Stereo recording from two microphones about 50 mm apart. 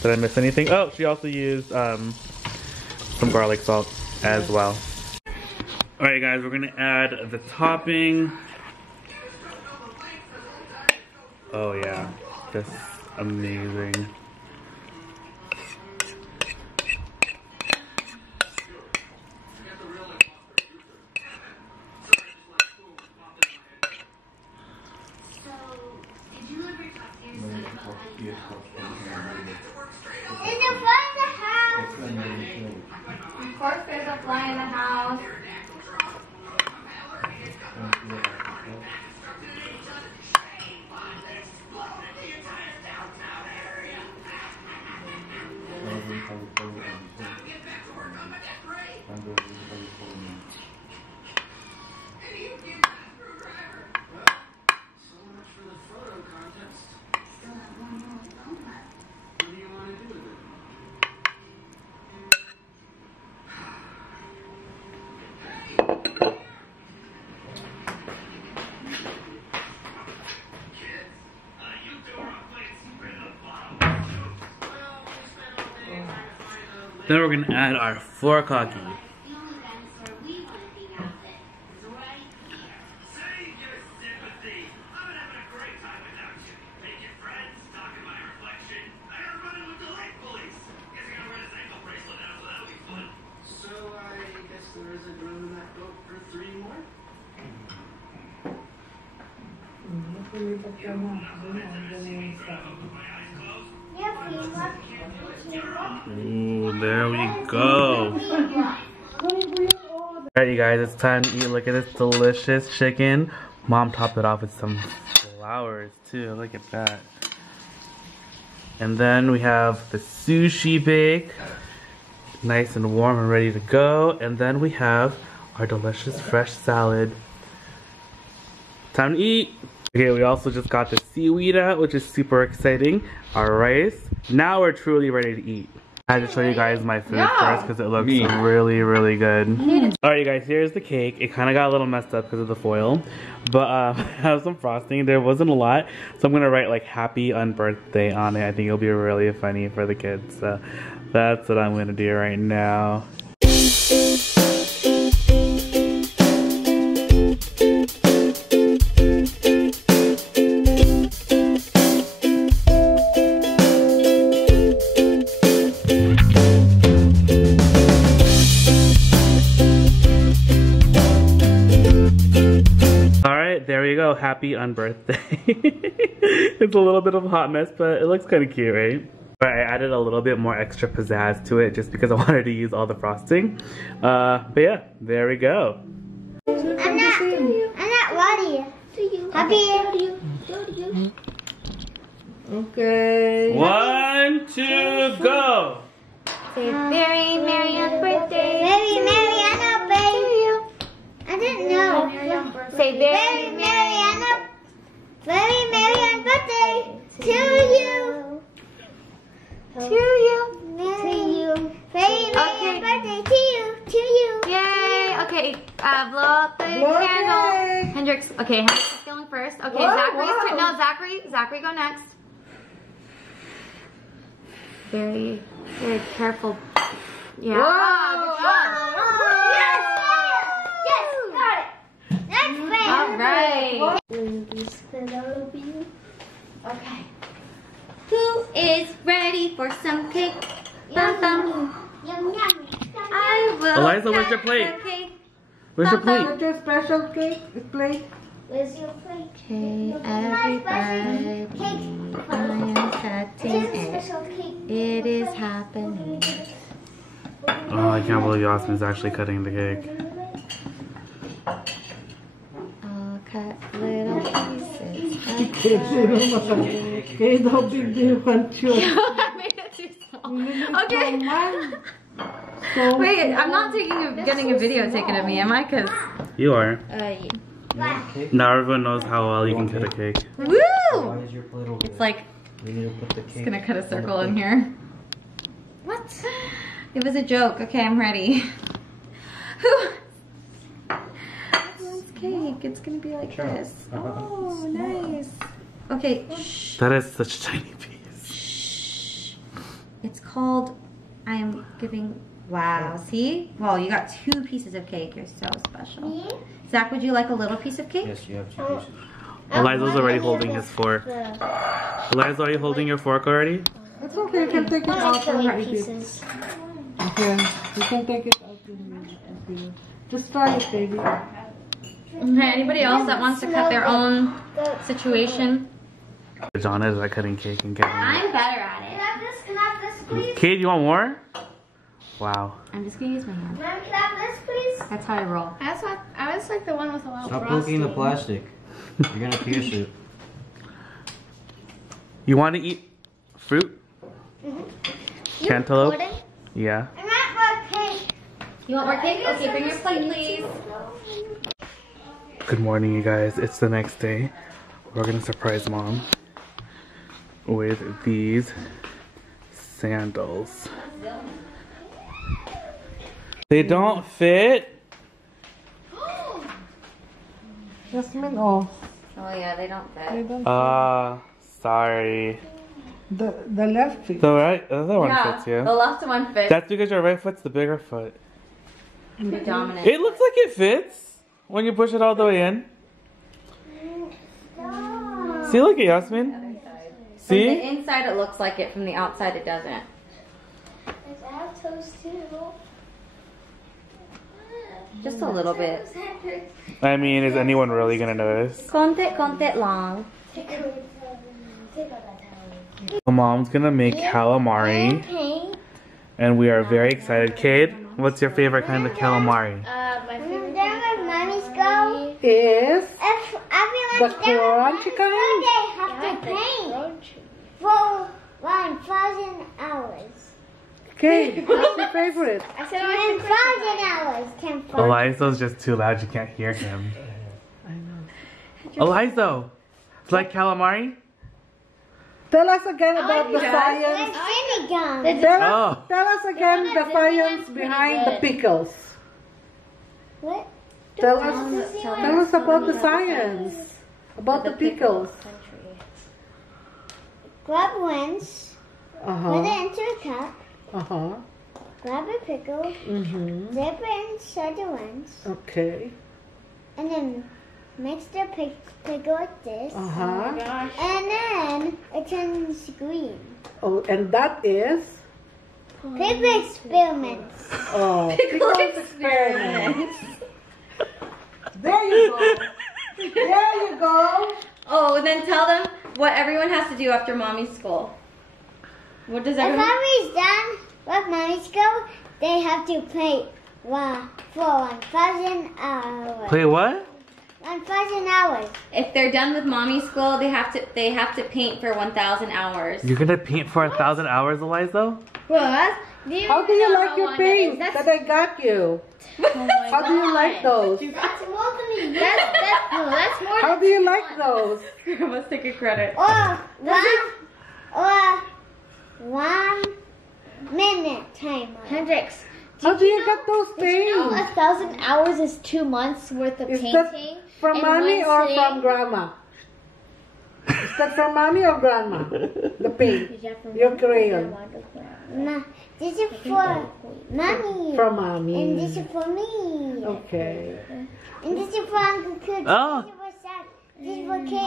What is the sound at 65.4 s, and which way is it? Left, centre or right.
Dishes, right.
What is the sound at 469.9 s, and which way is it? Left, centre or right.
Laughter, right.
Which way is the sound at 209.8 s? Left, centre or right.
Left.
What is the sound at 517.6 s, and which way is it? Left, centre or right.
A woman's voice, left.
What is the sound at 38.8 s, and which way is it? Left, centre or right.
Bow-wow, right.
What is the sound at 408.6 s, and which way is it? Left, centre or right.
Speech, centre.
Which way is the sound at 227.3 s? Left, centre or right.
Left.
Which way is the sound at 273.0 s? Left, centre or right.
Right.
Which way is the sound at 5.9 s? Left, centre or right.
Centre.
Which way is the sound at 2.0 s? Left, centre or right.
Left.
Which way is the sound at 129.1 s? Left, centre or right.
Centre.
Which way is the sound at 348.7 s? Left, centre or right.
Right.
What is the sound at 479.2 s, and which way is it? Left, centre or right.
A woman's voice, right.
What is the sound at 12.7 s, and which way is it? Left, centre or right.
Speech, right.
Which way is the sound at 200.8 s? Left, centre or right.
Centre.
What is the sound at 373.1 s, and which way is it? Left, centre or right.
Speech, centre.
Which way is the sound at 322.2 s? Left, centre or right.
Right.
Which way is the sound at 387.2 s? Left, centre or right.
Centre.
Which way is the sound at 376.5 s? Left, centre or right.
Centre.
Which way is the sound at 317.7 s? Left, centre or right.
Left.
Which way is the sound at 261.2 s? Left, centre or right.
Left.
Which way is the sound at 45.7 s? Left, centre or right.
Right.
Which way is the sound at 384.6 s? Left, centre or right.
Right.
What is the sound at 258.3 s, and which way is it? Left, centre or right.
Speech, centre.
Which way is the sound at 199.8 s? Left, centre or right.
Centre.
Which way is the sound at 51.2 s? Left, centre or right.
Right.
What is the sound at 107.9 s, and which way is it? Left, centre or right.
Speech, right.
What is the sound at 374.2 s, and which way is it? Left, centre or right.
Speech, centre.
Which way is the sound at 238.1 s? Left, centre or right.
Left.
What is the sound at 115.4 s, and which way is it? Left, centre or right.
Cutlery, centre.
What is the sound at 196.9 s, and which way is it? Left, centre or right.
Child singing, left.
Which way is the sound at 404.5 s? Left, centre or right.
Right.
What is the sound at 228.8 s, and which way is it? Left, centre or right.
Dog, left.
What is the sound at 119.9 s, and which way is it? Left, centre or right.
Speech, right.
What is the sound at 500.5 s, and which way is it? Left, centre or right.
Speech, right.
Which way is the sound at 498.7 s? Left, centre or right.
Right.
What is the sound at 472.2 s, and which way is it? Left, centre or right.
A woman's voice, centre.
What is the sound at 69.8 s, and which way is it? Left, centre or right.
Train, right.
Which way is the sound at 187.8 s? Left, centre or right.
Centre.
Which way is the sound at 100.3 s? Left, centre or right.
Right.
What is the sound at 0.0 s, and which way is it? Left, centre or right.
Speech, centre.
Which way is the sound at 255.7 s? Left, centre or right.
Left.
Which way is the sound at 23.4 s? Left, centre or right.
Centre.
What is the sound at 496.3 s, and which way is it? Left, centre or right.
A woman's voice, left.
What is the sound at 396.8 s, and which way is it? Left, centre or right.
Speech, centre.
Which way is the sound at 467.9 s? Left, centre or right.
Right.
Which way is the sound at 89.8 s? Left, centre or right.
Right.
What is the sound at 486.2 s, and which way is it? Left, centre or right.
A woman's voice, centre.